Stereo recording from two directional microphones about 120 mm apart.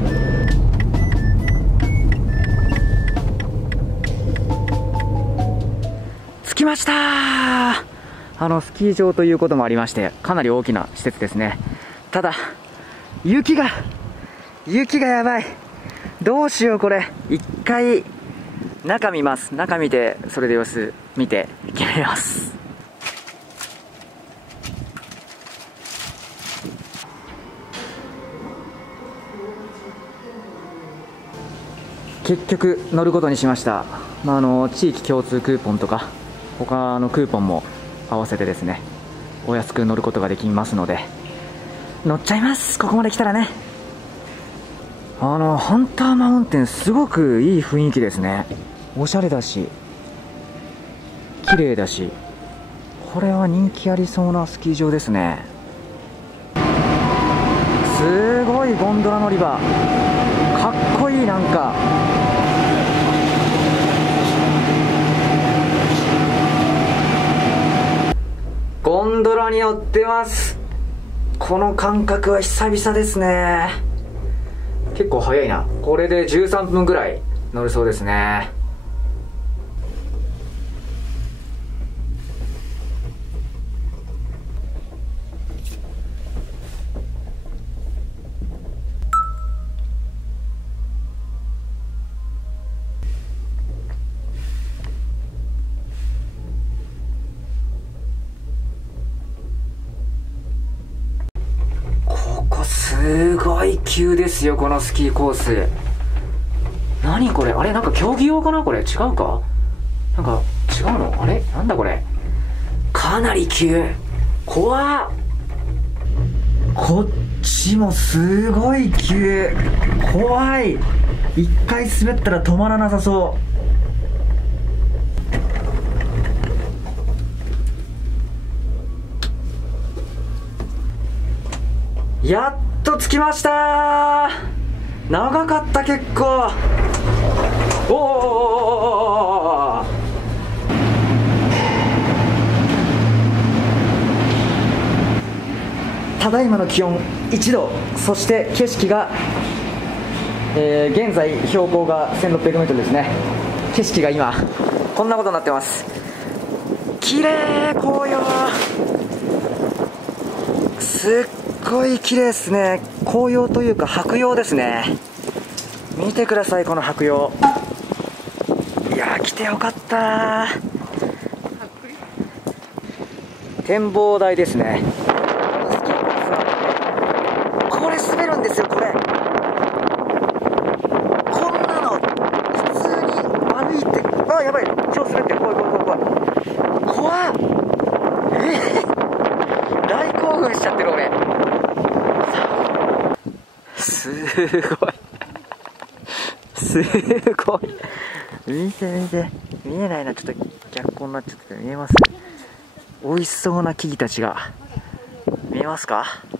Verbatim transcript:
着きました。あのスキー場ということもありましてかなり大きな施設ですね。ただ雪が雪がやばい。どうしようこれ。一回中見ます。中見てそれで様子見て決めます。結局乗ることにしました。まあ、あの地域共通クーポンとか他のクーポンも合わせてですねお安く乗ることができますので乗っちゃいます。ここまで来たらね。あのハンターマウンテンすごくいい雰囲気ですね。おしゃれだし綺麗だし、これは人気ありそうなスキー場ですね。すごいゴンドラ乗り場かっこいい。なんかゴンドラに乗ってます。この感覚は久々ですね。結構早いな。これでじゅうさんぷんぐらい乗るそうですね。すごい急ですよこのスキーコース。何これ。あれなんか競技用かなこれ。違うかなんか違うの。あれなんだこれ。かなり急。怖っ。こっちもすごい急。怖い。一回滑ったら止まらなさそう。やっと着きました。長かった結構。おおただいまの気温いちど、そして景色が、えー、現在標高がせんろっぴゃくメートルですね。景色が今こんなことになってます。綺麗。紅葉すっごい綺麗ですね。紅葉というか白葉ですね。見てくださいこの白葉。いやー来てよかった。展望台ですね。これ滑るんですよ。これこんなの普通に歩いて、あやばい超滑ってる。怖い怖い怖い怖い怖っ。えー、大興奮しちゃってる俺。すごいすごい。見て見て。見えないな。ちょっと逆光になっちゃって見えます。美味しそうな木々たちが見えますか。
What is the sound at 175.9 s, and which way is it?
Wind noise, 15° left (ahead or behind).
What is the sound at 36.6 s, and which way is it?
Speech, 15° left (ahead or behind).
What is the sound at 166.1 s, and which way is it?
Speech, 5° left (ahead or behind).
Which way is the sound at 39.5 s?
5° left (ahead or behind).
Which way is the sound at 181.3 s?
20° right (ahead or behind).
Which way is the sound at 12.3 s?
5° left (ahead or behind).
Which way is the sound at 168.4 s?
35° left (ahead or behind).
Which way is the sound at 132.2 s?
5° left (ahead or behind).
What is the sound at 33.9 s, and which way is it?
Speech, 10° right (ahead or behind).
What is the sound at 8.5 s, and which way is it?
Speech, 15° right (ahead or behind).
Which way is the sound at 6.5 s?
5° left (ahead or behind).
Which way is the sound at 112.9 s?
Centre (ahead or behind).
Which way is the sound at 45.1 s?
15° left (ahead or behind).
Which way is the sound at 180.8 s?
20° right (ahead or behind).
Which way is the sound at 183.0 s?
30° right (ahead or behind).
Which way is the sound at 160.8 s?
5° left (ahead or behind).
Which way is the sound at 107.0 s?
5° left (ahead or behind).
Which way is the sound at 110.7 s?
15° left (ahead or behind).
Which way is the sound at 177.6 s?
10° left (ahead or behind).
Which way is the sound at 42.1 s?
15° left (ahead or behind).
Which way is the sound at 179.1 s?
15° right (ahead or behind).